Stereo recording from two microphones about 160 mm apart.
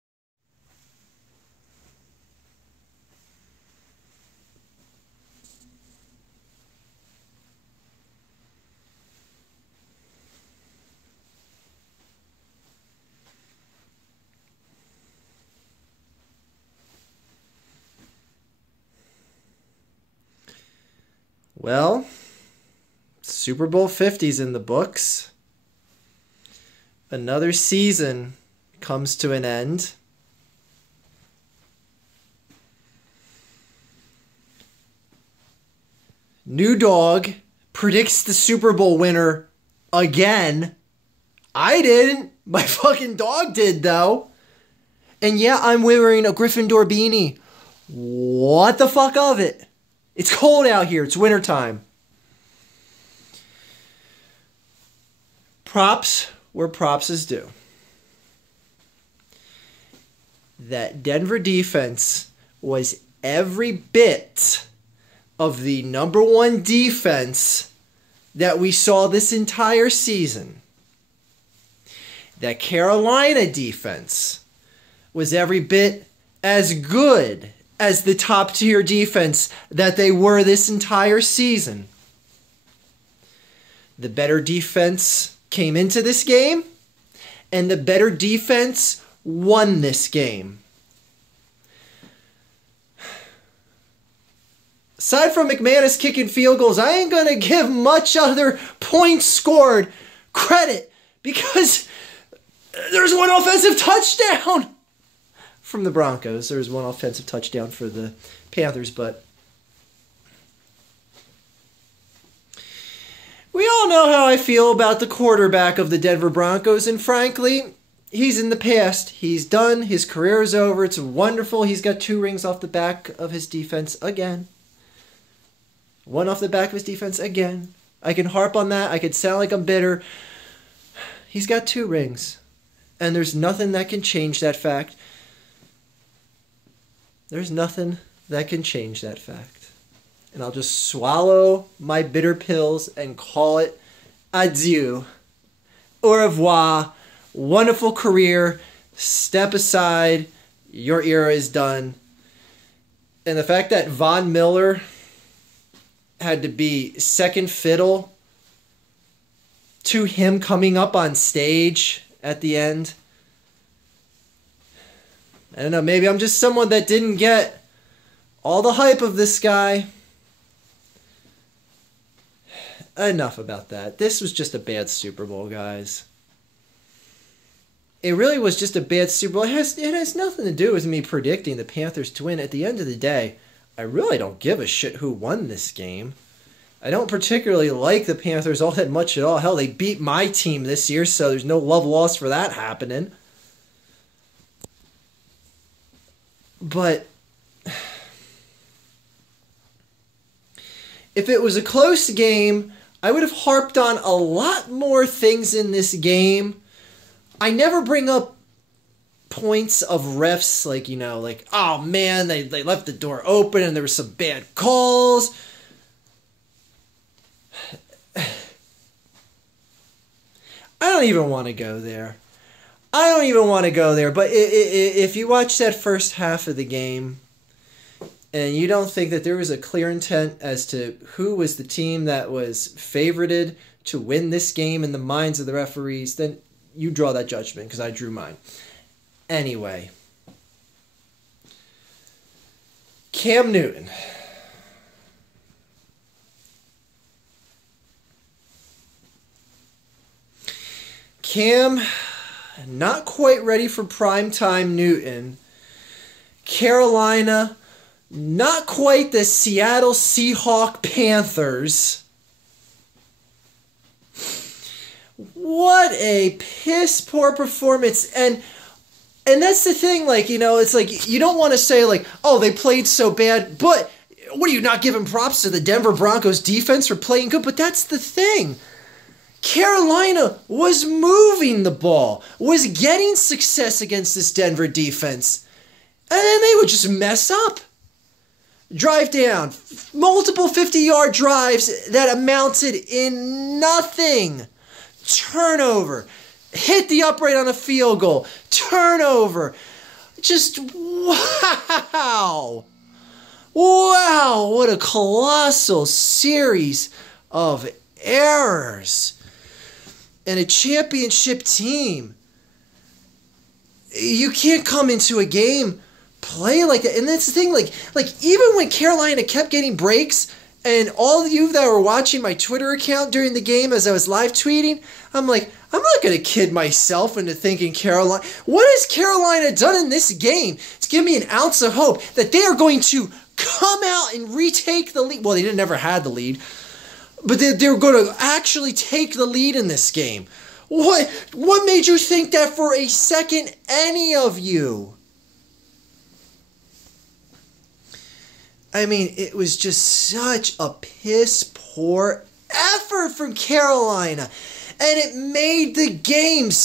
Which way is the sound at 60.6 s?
15° left (ahead or behind).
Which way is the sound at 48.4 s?
20° left (ahead or behind).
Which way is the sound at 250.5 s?
15° left (ahead or behind).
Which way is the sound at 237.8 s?
10° left (ahead or behind).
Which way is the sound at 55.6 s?
15° left (ahead or behind).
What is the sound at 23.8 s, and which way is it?
Speech, 15° left (ahead or behind).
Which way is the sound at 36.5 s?
15° left (ahead or behind).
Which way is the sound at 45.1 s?
15° left (ahead or behind).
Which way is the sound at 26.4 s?
15° left (ahead or behind).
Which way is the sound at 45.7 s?
10° left (ahead or behind).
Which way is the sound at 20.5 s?
15° left (ahead or behind).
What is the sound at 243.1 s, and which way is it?
Speech, 20° left (ahead or behind).